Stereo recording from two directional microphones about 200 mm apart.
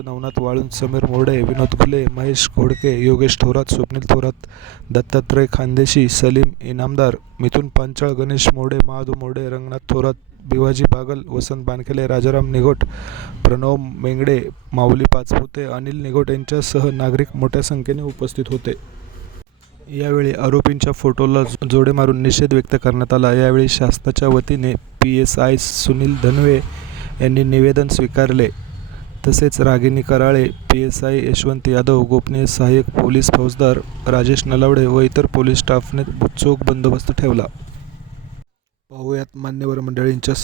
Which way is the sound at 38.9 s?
35° right (ahead or behind).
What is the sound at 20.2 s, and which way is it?
Speech, 50° right (ahead or behind).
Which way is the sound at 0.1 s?
55° right (ahead or behind).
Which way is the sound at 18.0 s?
30° right (ahead or behind).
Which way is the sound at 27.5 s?
55° right (ahead or behind).